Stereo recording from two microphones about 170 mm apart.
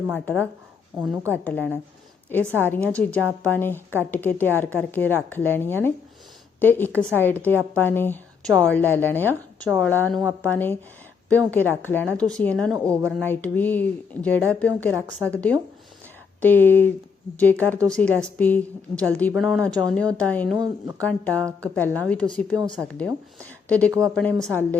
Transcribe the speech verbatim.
टमाटर ਉਹਨੂੰ ਕੱਟ ਲੈਣਾ। ਇਹ ਸਾਰੀਆਂ ਚੀਜ਼ਾਂ ਆਪਾਂ ਨੇ ਕੱਟ ਕੇ ਤਿਆਰ ਕਰਕੇ ਰੱਖ ਲੈਣੀਆਂ ਨੇ। ਤੇ ਇੱਕ ਸਾਈਡ ਤੇ ਆਪਾਂ ਨੇ ਚੌਲ ਲੈ ਲੈਣੇ ਆ। ਚੌਲਾਂ ਨੂੰ ਆਪਾਂ ਨੇ ਭਿਉਂ ਕੇ ਰੱਖ ਲੈਣਾ। ਤੁਸੀਂ ਇਹਨਾਂ ਨੂੰ ਓਵਰਨਾਈਟ ਵੀ ਜਿਹੜਾ ਭਿਉਂ ਕੇ ਰੱਖ ਸਕਦੇ ਹੋ। ਤੇ ਜੇਕਰ ਤੁਸੀਂ ਰੈਸਪੀ ਜਲਦੀ ਬਣਾਉਣਾ ਚਾਹੁੰਦੇ ਹੋ ਤਾਂ ਇਹਨੂੰ ਘੰਟਾ ਕੁ ਪਹਿਲਾਂ ਵੀ ਤੁਸੀਂ ਭਿਉਂ ਸਕਦੇ ਹੋ। ਤੇ ਦੇਖੋ ਆਪਣੇ ਮਸਾਲੇ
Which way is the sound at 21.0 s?
10° left (ahead or behind).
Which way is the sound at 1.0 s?
15° right (ahead or behind).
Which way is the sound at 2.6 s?
10° left (ahead or behind).